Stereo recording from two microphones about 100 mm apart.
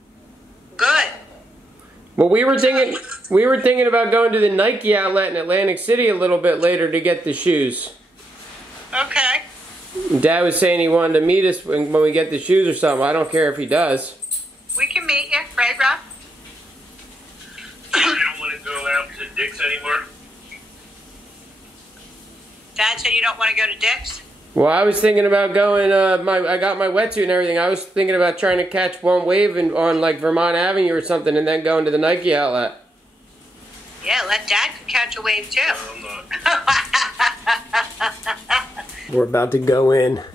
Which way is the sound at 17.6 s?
5° right (ahead or behind).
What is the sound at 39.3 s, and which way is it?
Speech, 25° left (ahead or behind).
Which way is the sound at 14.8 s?
5° right (ahead or behind).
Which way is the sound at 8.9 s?
10° right (ahead or behind).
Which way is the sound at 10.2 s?
15° right (ahead or behind).